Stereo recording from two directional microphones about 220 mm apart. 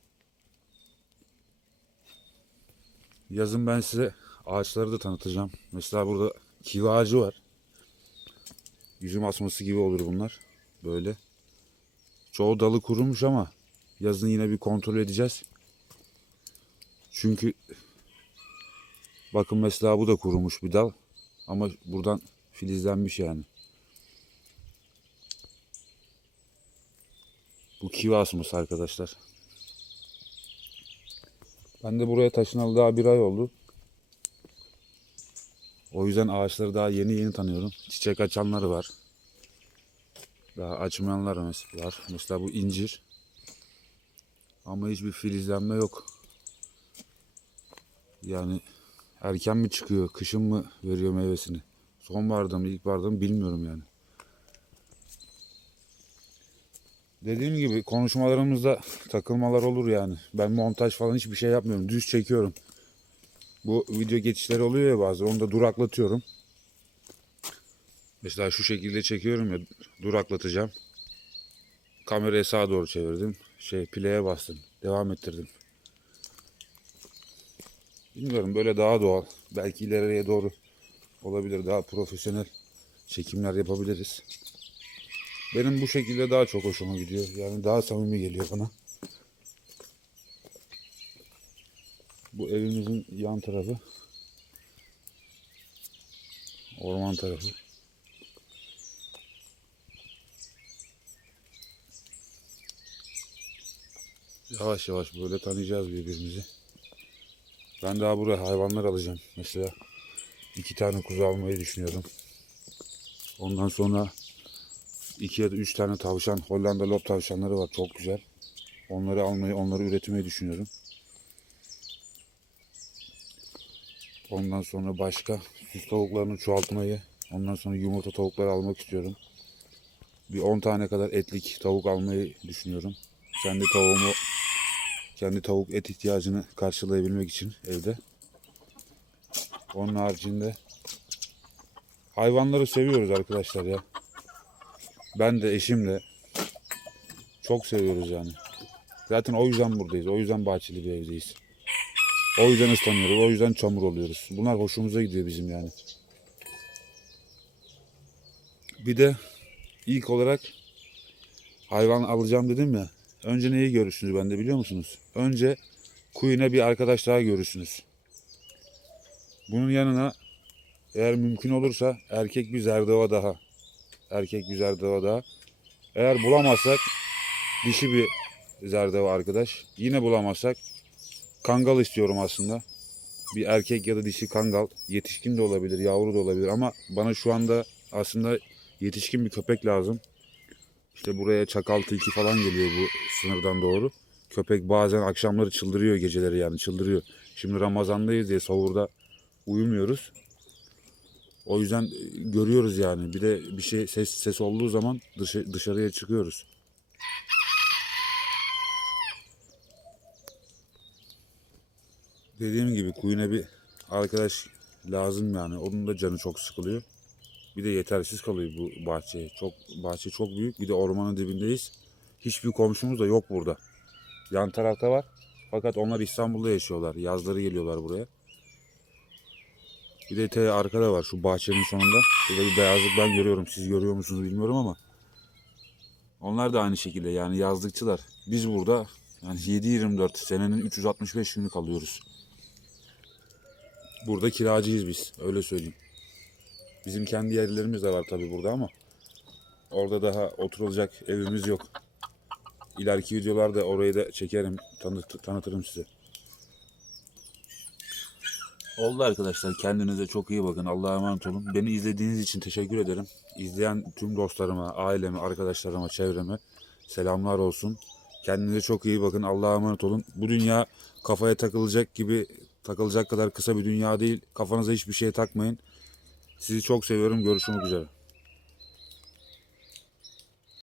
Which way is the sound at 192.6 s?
20° left (ahead or behind).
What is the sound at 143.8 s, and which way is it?
Chicken, 10° left (ahead or behind).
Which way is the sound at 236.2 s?
10° left (ahead or behind).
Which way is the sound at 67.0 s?
10° right (ahead or behind).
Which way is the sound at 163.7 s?
10° right (ahead or behind).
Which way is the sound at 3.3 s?
10° right (ahead or behind).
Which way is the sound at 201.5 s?
20° left (ahead or behind).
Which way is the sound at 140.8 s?
5° right (ahead or behind).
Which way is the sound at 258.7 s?
10° left (ahead or behind).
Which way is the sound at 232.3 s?
25° left (ahead or behind).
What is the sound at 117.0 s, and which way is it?
Speech, 15° right (ahead or behind).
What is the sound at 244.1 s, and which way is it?
Speech, 15° left (ahead or behind).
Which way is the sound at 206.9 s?
45° left (ahead or behind).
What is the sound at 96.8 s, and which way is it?
Speech, 5° right (ahead or behind).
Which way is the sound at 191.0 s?
Centre (ahead or behind).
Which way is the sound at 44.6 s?
10° right (ahead or behind).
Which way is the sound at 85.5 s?
15° right (ahead or behind).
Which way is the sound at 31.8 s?
20° left (ahead or behind).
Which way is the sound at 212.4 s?
15° left (ahead or behind).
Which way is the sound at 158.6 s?
15° right (ahead or behind).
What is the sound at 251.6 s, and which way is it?
Chicken, 5° left (ahead or behind).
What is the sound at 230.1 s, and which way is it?
Speech, 10° left (ahead or behind).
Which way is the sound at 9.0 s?
5° right (ahead or behind).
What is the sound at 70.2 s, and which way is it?
Speech, 5° right (ahead or behind).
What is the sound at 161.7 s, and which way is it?
Speech, 10° right (ahead or behind).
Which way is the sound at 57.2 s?
15° right (ahead or behind).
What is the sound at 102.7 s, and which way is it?
Chirp, 35° right (ahead or behind).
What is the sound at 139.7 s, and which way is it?
Speech, 25° right (ahead or behind).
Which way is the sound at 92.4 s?
20° right (ahead or behind).